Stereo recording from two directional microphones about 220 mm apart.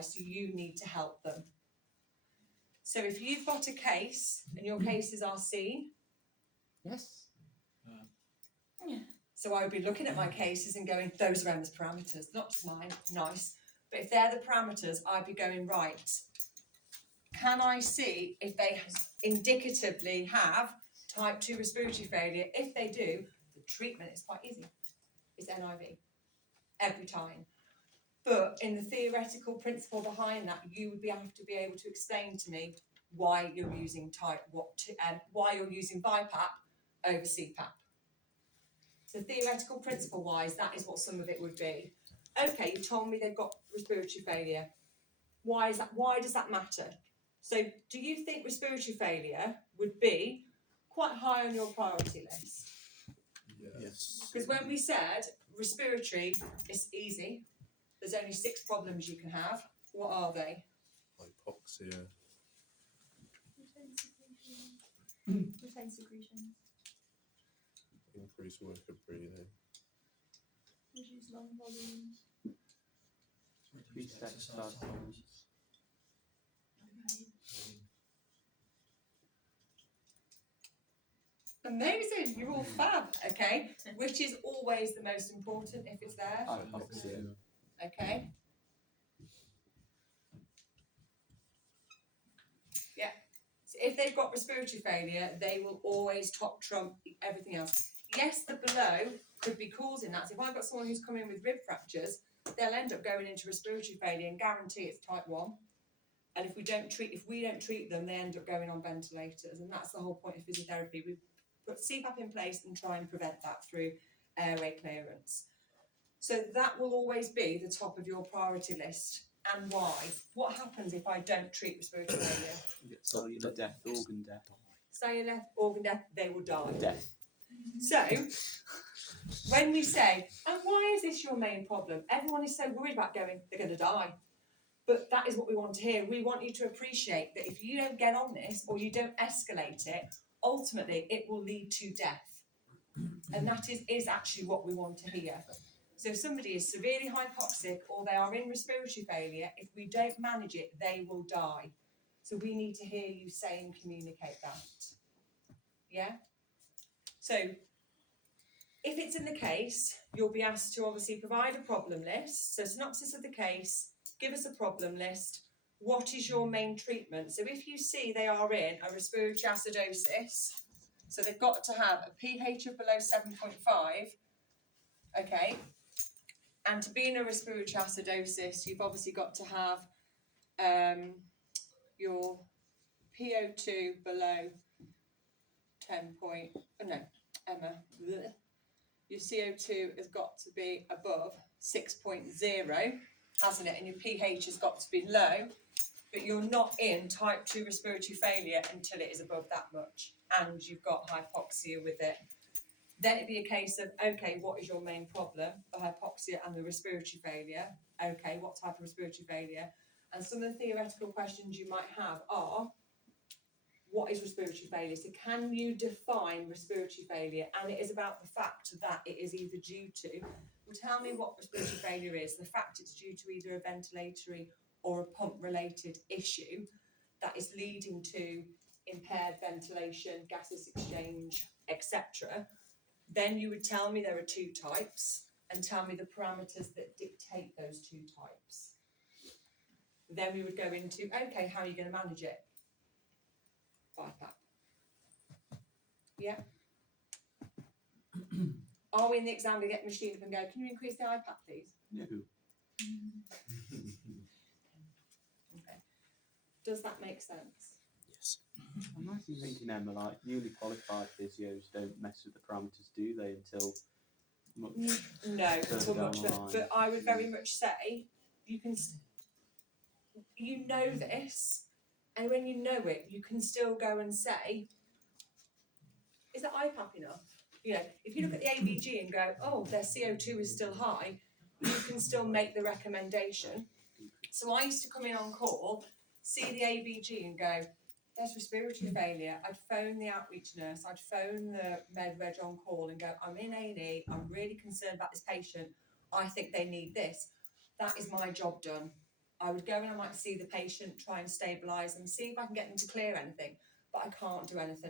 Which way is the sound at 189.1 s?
50° right (ahead or behind).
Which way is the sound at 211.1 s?
30° right (ahead or behind).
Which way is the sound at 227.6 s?
35° right (ahead or behind).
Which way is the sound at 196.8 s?
40° right (ahead or behind).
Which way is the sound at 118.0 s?
40° right (ahead or behind).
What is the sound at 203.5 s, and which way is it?
Speech, 35° right (ahead or behind).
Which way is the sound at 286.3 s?
35° right (ahead or behind).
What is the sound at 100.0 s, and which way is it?
Speech, 40° right (ahead or behind).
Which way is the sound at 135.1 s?
30° right (ahead or behind).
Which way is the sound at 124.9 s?
35° right (ahead or behind).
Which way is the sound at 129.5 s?
35° right (ahead or behind).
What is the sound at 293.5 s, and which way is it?
Speech, 35° right (ahead or behind).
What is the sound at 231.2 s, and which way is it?
Speech, 30° right (ahead or behind).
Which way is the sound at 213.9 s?
30° right (ahead or behind).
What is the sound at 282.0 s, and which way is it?
Speech, 35° right (ahead or behind).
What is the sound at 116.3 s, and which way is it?
Speech, 40° right (ahead or behind).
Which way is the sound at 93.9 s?
35° right (ahead or behind).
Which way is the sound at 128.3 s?
20° left (ahead or behind).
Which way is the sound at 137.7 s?
40° right (ahead or behind).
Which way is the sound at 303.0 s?
35° right (ahead or behind).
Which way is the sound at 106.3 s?
40° right (ahead or behind).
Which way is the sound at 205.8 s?
40° right (ahead or behind).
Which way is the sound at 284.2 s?
35° right (ahead or behind).